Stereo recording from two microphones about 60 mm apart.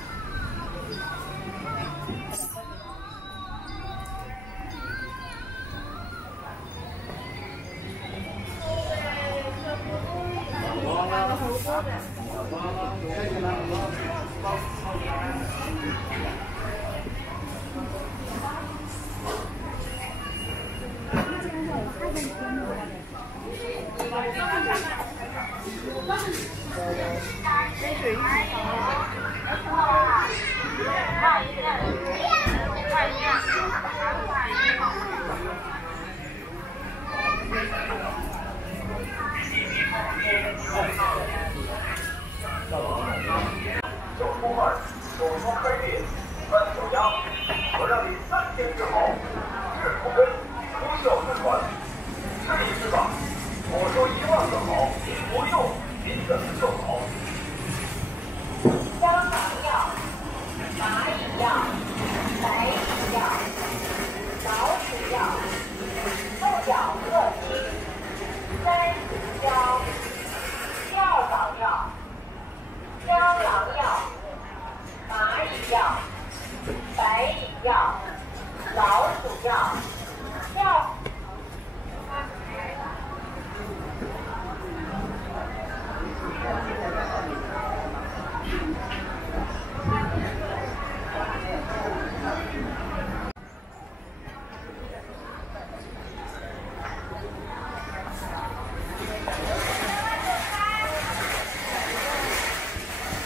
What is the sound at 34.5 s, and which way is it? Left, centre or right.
Children playing, centre.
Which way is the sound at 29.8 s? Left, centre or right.
Left.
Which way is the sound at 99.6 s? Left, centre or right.
Centre.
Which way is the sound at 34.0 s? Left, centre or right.
Centre.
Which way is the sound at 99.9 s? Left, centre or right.
Centre.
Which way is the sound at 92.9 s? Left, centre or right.
Centre.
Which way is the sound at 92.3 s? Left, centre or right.
Centre.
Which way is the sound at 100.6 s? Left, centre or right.
Centre.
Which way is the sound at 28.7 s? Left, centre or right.
Centre.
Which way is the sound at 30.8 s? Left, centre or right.
Left.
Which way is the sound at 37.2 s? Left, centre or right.
Right.